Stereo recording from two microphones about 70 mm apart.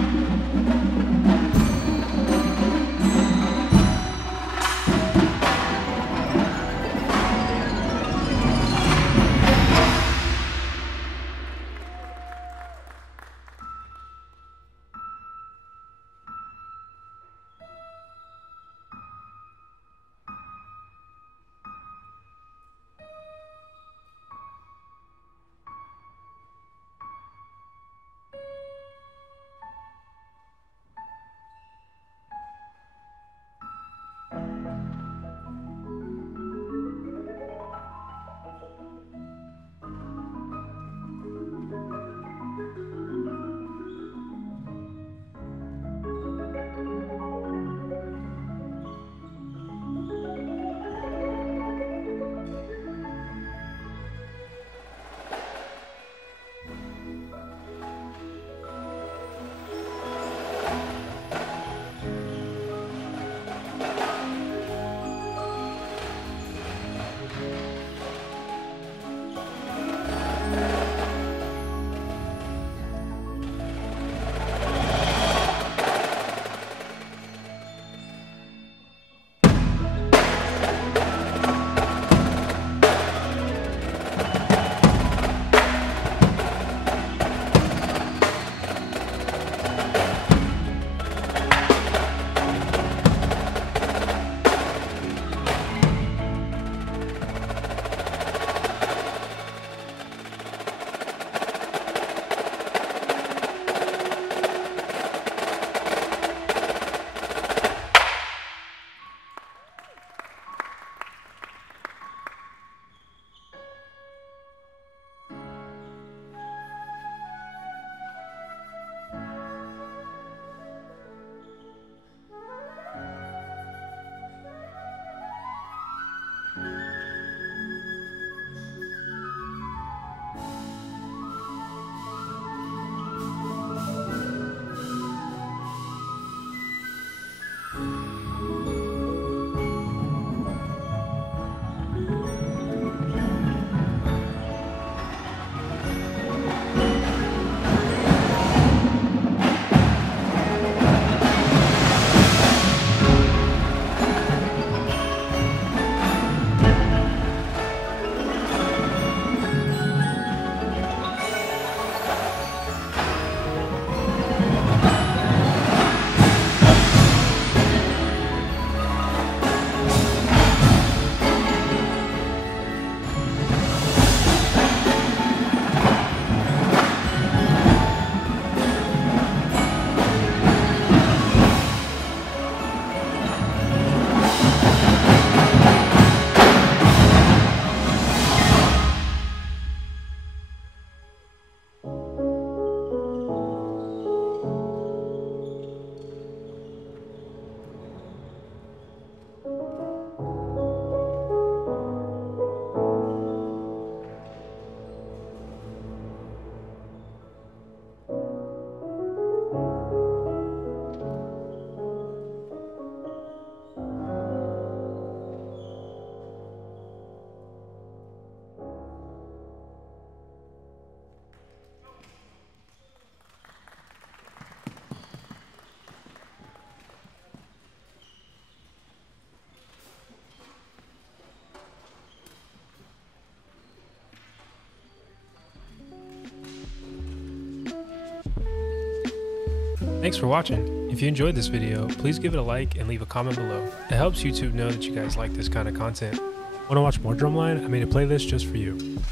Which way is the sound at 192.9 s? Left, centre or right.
Centre.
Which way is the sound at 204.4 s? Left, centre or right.
Centre.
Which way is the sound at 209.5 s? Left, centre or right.
Centre.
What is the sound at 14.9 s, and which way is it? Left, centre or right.
Music, left.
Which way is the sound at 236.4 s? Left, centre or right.
Left.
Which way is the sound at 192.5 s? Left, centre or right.
Centre.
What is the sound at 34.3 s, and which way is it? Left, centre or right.
Music, left.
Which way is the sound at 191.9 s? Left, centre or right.
Centre.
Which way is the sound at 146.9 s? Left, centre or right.
Centre.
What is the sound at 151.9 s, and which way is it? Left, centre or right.
Music, centre.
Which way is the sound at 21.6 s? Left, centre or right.
Left.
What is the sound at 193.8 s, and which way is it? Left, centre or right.
Music, centre.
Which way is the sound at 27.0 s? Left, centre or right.
Left.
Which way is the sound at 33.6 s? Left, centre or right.
Left.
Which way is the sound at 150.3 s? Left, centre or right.
Centre.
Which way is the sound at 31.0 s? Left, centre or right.
Left.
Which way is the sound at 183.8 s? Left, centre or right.
Centre.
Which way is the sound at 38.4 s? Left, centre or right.
Centre.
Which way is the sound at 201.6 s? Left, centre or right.
Centre.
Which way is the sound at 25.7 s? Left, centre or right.
Left.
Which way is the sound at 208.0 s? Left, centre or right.
Centre.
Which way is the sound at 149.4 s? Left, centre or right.
Centre.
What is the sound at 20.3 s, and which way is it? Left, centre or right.
Music, left.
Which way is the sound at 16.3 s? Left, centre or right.
Left.